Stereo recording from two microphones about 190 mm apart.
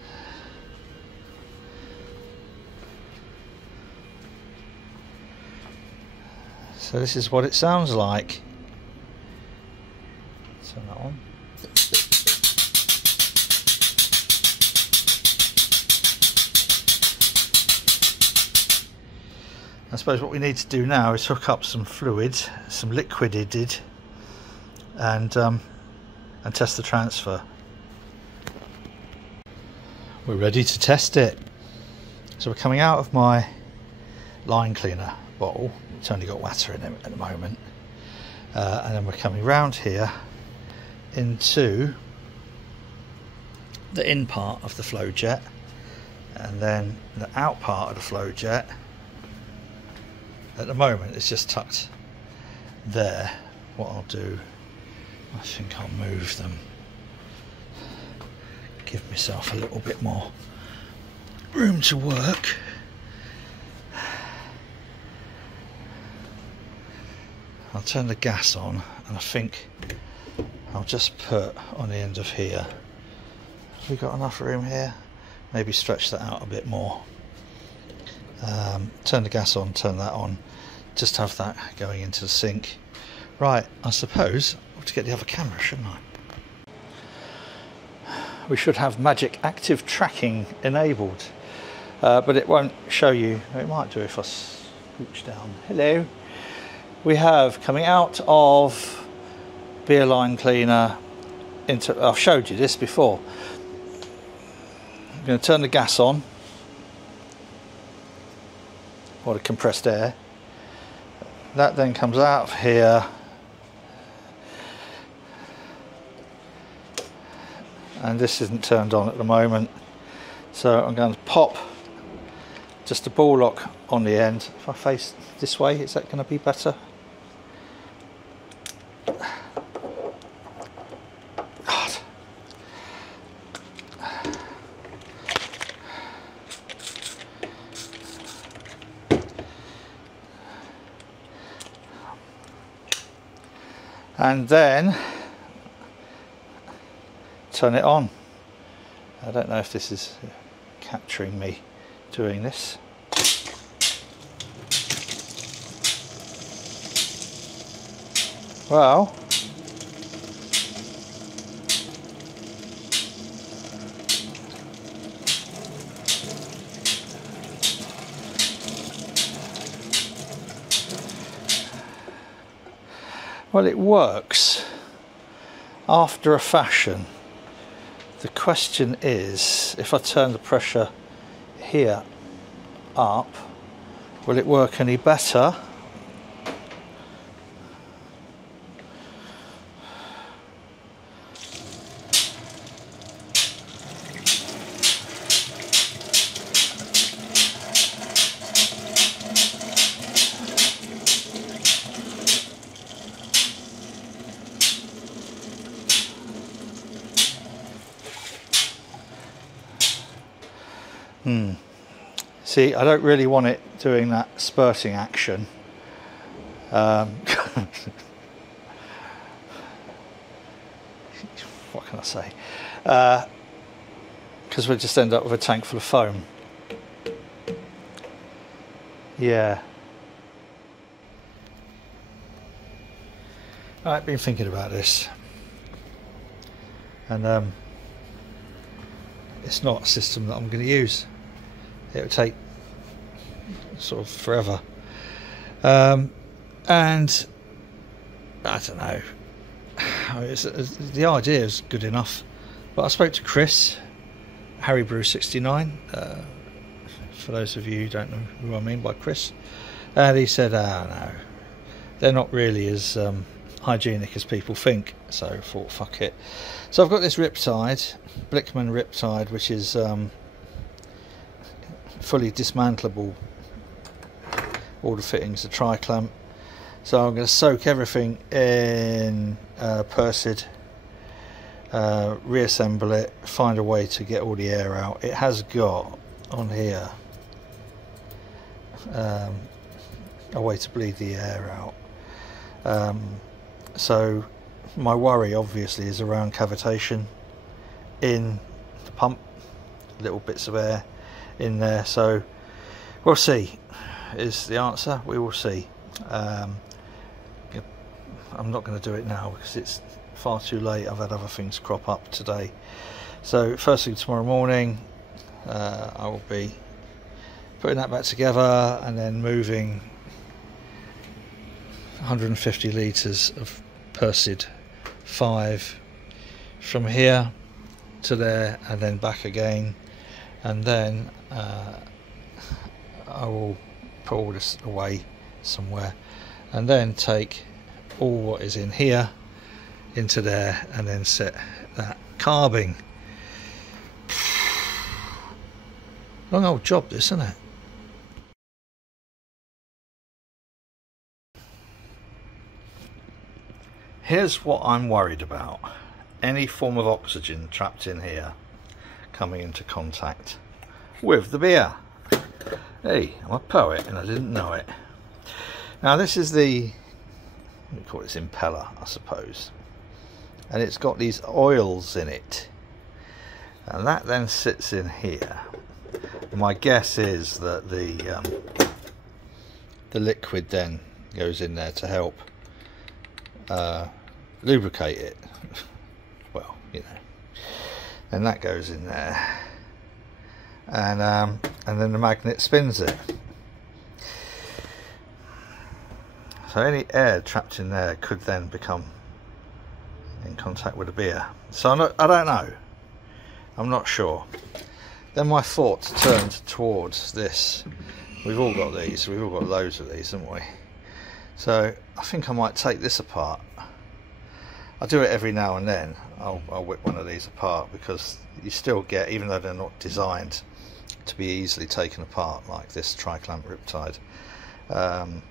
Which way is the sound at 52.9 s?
5° right (ahead or behind).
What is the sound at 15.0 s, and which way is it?
Music, 20° left (ahead or behind).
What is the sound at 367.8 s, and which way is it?
Speech, 5° left (ahead or behind).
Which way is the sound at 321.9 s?
20° left (ahead or behind).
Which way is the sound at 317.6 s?
Centre (ahead or behind).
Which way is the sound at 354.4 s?
10° right (ahead or behind).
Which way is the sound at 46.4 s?
Centre (ahead or behind).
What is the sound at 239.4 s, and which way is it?
Speech, 20° right (ahead or behind).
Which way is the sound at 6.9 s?
Centre (ahead or behind).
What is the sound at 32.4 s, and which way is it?
Speech, 5° right (ahead or behind).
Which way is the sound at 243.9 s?
5° right (ahead or behind).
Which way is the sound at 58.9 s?
5° right (ahead or behind).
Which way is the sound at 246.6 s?
5° right (ahead or behind).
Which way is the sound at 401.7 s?
5° left (ahead or behind).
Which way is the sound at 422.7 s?
15° left (ahead or behind).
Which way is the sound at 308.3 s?
5° right (ahead or behind).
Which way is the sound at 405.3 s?
Centre (ahead or behind).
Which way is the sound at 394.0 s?
5° right (ahead or behind).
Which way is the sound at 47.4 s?
Centre (ahead or behind).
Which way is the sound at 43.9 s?
5° right (ahead or behind).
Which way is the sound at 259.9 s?
10° right (ahead or behind).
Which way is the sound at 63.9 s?
10° left (ahead or behind).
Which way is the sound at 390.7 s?
10° right (ahead or behind).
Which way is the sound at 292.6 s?
5° right (ahead or behind).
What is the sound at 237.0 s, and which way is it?
Speech, 20° right (ahead or behind).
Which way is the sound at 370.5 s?
5° left (ahead or behind).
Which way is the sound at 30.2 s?
5° right (ahead or behind).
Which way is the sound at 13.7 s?
20° left (ahead or behind).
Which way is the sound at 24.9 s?
Centre (ahead or behind).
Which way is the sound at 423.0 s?
5° right (ahead or behind).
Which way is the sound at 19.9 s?
Centre (ahead or behind).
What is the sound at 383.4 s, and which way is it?
A man's voice, 5° right (ahead or behind).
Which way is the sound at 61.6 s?
5° left (ahead or behind).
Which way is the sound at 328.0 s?
10° right (ahead or behind).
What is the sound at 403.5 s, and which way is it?
Speech, centre (ahead or behind).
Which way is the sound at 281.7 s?
Centre (ahead or behind).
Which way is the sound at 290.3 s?
5° right (ahead or behind).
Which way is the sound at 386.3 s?
10° right (ahead or behind).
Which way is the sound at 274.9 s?
5° right (ahead or behind).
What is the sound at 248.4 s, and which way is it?
Speech, 5° right (ahead or behind).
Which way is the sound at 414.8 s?
5° right (ahead or behind).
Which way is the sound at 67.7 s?
Centre (ahead or behind).